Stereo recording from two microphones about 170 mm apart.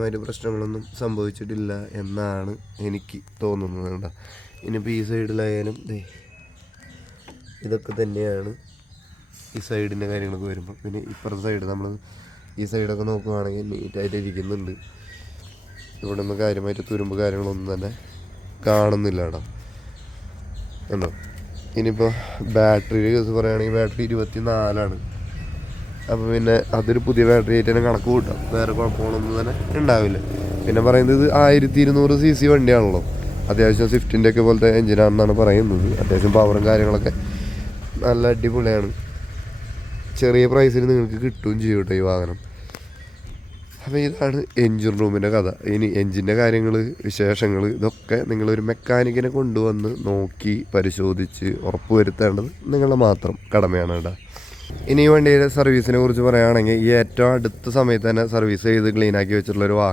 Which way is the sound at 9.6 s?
5° right (ahead or behind).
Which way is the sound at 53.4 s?
10° right (ahead or behind).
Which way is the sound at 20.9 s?
5° right (ahead or behind).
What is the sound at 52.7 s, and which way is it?
Speech, 30° left (ahead or behind).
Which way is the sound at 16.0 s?
Centre (ahead or behind).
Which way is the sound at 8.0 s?
15° right (ahead or behind).